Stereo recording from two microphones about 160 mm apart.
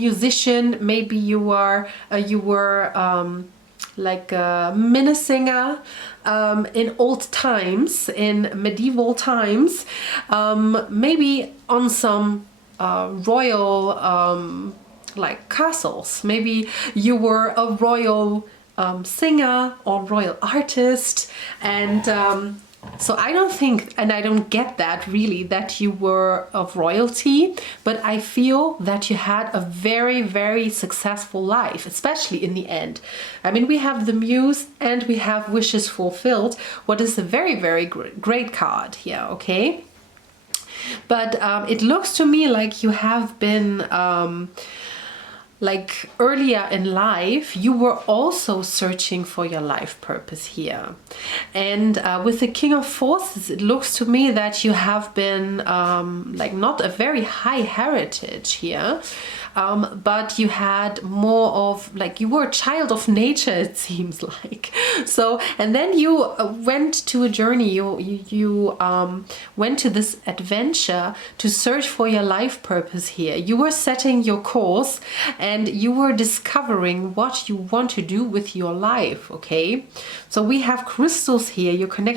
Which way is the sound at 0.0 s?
30° right (ahead or behind).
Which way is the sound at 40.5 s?
30° right (ahead or behind).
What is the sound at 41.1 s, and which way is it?
Speech, 30° right (ahead or behind).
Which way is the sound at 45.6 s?
30° right (ahead or behind).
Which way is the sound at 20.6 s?
30° right (ahead or behind).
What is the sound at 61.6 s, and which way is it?
Speech, 30° right (ahead or behind).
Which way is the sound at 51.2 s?
30° right (ahead or behind).